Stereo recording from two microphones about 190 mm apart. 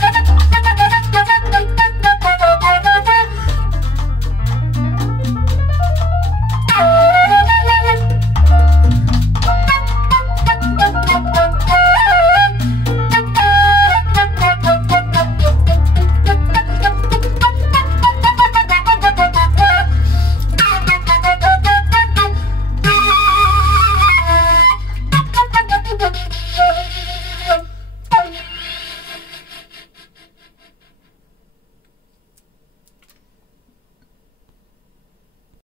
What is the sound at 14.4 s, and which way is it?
Music, 55° left (ahead or behind).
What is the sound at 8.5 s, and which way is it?
Music, 30° left (ahead or behind).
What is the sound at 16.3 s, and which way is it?
Music, 55° left (ahead or behind).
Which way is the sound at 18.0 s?
55° left (ahead or behind).